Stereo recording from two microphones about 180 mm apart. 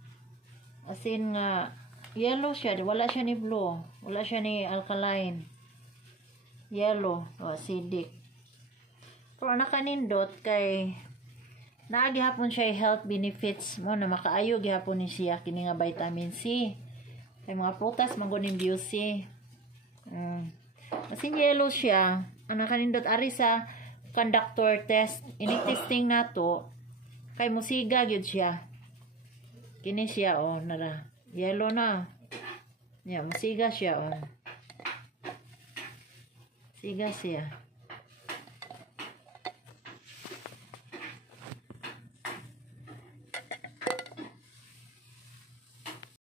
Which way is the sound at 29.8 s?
45° left (ahead or behind).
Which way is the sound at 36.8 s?
50° left (ahead or behind).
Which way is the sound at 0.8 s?
40° left (ahead or behind).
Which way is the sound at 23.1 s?
50° left (ahead or behind).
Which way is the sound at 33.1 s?
50° left (ahead or behind).